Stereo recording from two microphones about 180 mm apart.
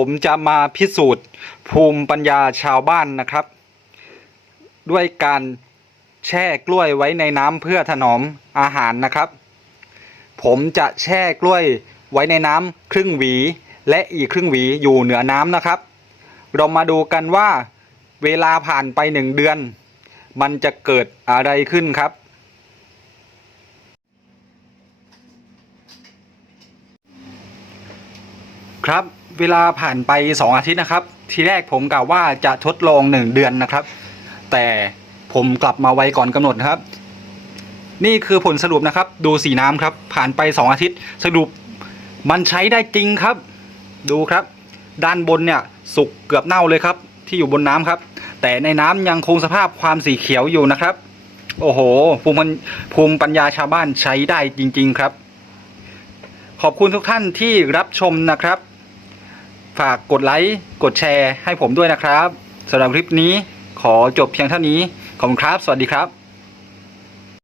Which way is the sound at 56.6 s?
10° right (ahead or behind).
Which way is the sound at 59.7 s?
10° right (ahead or behind).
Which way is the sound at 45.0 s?
10° right (ahead or behind).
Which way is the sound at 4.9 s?
10° right (ahead or behind).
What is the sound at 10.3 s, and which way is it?
Speech, 20° right (ahead or behind).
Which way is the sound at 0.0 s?
5° right (ahead or behind).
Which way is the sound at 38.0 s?
15° right (ahead or behind).